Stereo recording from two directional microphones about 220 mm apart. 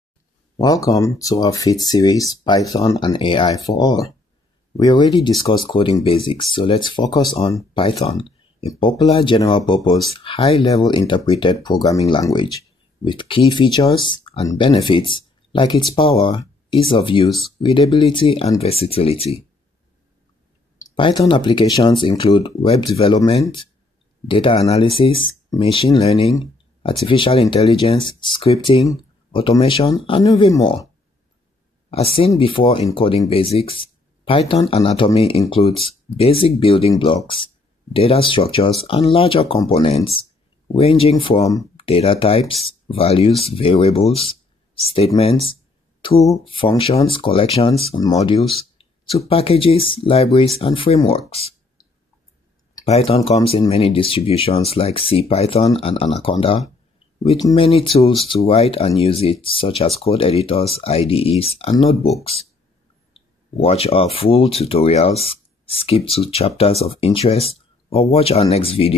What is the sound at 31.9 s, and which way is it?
Speech, 25° left (ahead or behind).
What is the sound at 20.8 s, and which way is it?
Speech, 20° left (ahead or behind).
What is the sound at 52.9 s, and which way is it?
Speech, 30° left (ahead or behind).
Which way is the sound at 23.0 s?
25° left (ahead or behind).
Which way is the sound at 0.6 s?
15° left (ahead or behind).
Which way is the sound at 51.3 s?
25° left (ahead or behind).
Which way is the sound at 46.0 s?
20° left (ahead or behind).